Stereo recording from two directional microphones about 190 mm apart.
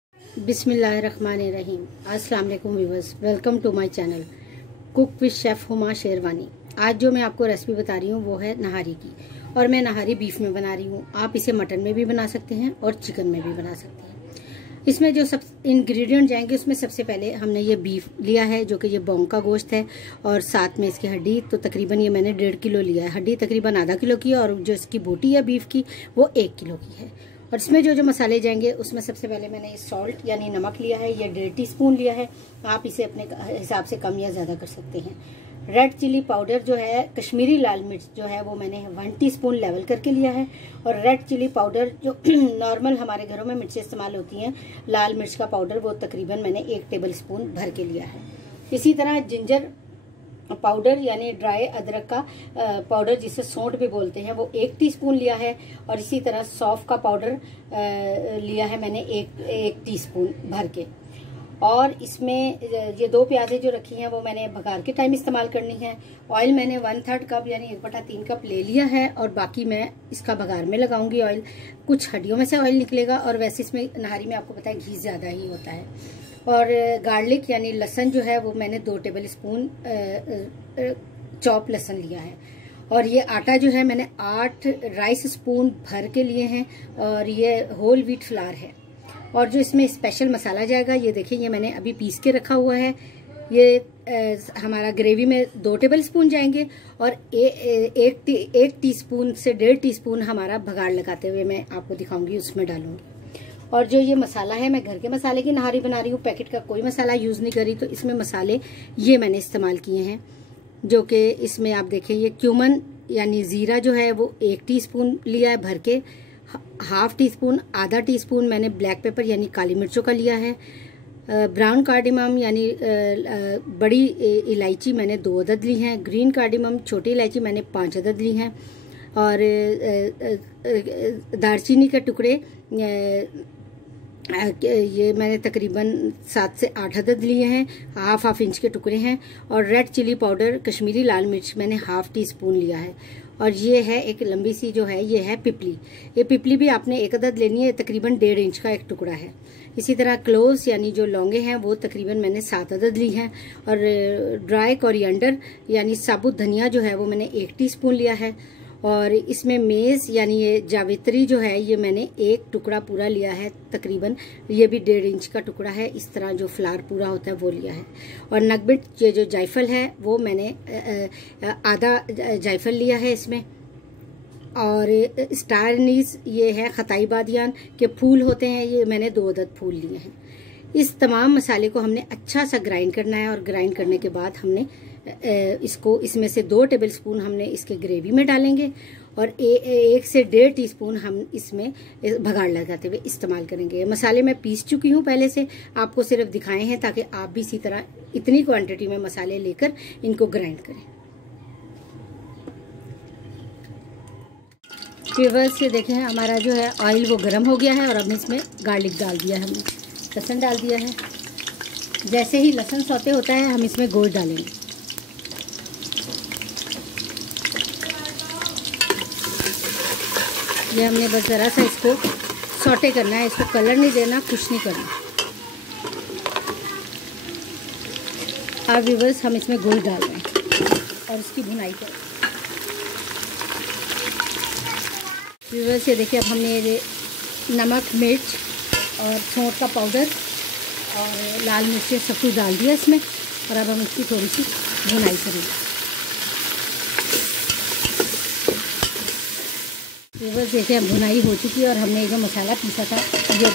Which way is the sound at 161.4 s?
60° left (ahead or behind).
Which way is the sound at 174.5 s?
60° left (ahead or behind).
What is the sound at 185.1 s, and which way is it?
A woman's voice, 55° left (ahead or behind).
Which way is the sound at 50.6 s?
30° left (ahead or behind).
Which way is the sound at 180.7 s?
55° left (ahead or behind).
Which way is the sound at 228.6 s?
45° left (ahead or behind).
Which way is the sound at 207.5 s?
55° left (ahead or behind).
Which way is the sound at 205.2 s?
50° left (ahead or behind).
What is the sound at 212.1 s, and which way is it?
Speech, 40° left (ahead or behind).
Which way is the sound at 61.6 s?
35° left (ahead or behind).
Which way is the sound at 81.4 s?
55° left (ahead or behind).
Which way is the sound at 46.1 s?
35° left (ahead or behind).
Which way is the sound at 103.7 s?
35° left (ahead or behind).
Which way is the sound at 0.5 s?
55° left (ahead or behind).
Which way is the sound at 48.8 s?
30° left (ahead or behind).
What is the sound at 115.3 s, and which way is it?
A woman's voice, 60° left (ahead or behind).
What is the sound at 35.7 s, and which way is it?
A woman's voice, 35° left (ahead or behind).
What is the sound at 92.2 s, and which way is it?
Speech, 60° left (ahead or behind).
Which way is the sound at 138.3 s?
60° left (ahead or behind).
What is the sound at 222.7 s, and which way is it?
Speech, 50° left (ahead or behind).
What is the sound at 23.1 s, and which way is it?
A woman's voice, 55° left (ahead or behind).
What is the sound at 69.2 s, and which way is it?
A woman's voice, 60° left (ahead or behind).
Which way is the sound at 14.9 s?
55° left (ahead or behind).